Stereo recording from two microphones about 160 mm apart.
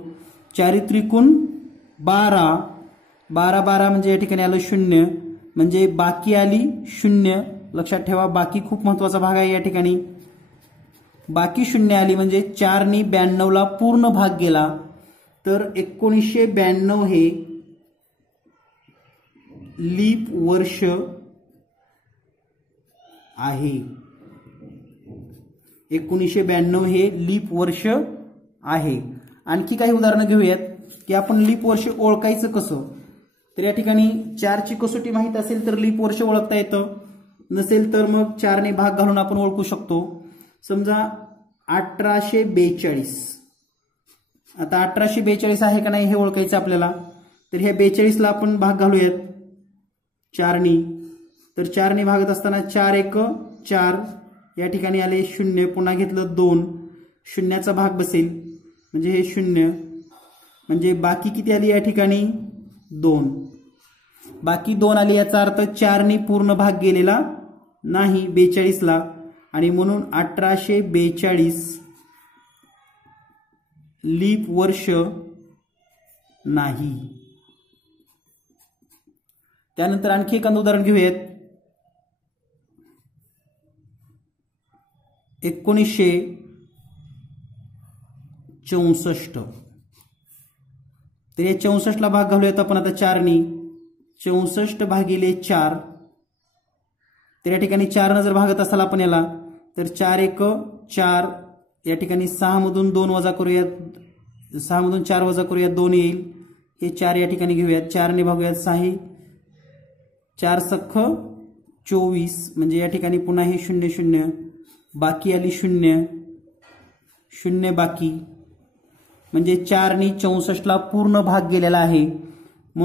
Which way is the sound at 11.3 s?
35° left (ahead or behind).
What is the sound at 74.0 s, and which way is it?
Speech, 50° left (ahead or behind).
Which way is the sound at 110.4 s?
50° left (ahead or behind).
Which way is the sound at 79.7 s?
30° left (ahead or behind).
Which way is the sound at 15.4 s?
55° left (ahead or behind).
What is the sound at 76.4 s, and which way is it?
Speech, 50° left (ahead or behind).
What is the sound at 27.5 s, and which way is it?
A man's voice, 10° left (ahead or behind).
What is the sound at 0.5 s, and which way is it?
Speech, 40° left (ahead or behind).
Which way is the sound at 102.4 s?
45° left (ahead or behind).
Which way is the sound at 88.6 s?
55° left (ahead or behind).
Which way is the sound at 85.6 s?
50° left (ahead or behind).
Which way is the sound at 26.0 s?
55° left (ahead or behind).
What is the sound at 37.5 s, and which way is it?
Speech, 65° left (ahead or behind).